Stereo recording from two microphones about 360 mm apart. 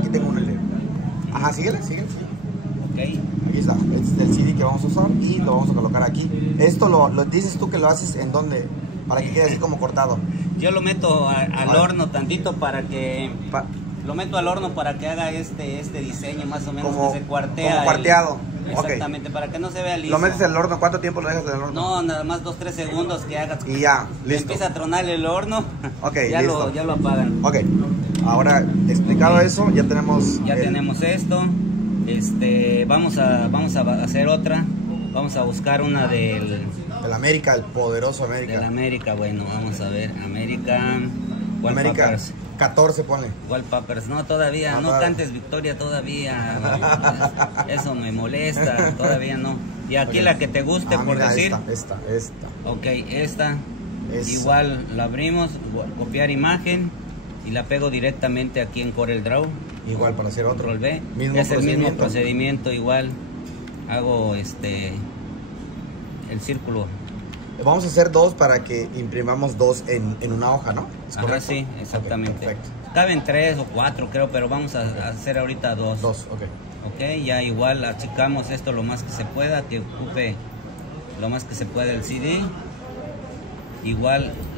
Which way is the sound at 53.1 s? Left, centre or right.
Left.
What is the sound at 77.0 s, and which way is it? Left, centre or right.
Speech, left.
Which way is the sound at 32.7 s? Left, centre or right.
Left.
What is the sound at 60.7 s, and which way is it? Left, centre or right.
Speech, left.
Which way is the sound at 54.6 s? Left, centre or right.
Left.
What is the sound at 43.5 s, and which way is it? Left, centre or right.
Speech, left.